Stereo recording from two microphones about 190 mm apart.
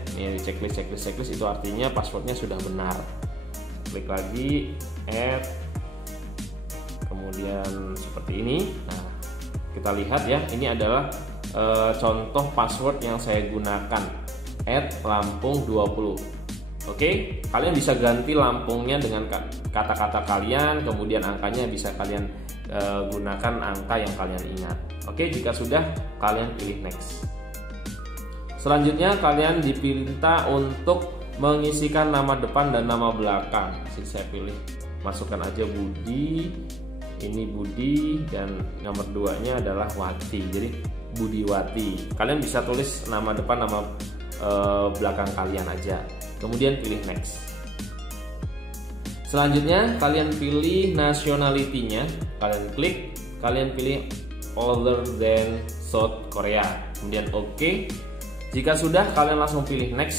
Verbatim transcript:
Ini checklist checklist checklist itu artinya passwordnya sudah benar. Klik lagi add, kemudian seperti ini. Nah, kita lihat ya, ini adalah e, contoh password yang saya gunakan, add Lampung dua puluh. Oke, kalian bisa ganti Lampungnya dengan kata-kata kalian, kemudian angkanya bisa kalian e, gunakan angka yang kalian ingat. Oke, jika sudah, kalian pilih next. Selanjutnya kalian diminta untuk mengisikan nama depan dan nama belakang. Sini saya pilih, masukkan aja Budi. Ini Budi dan nomor duanya adalah Wati. Jadi Budiwati. Kalian bisa tulis nama depan, nama e, belakang kalian aja. Kemudian pilih next. Selanjutnya kalian pilih nationality-nya. Kalian klik, kalian pilih other than South Korea. Kemudian oke. Okay. Jika sudah, kalian langsung pilih next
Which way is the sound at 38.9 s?
Centre (ahead or behind).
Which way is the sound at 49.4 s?
Centre (ahead or behind).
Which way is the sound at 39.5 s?
20° right (ahead or behind).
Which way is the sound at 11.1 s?
Centre (ahead or behind).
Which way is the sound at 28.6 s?
20° right (ahead or behind).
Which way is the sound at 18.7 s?
Centre (ahead or behind).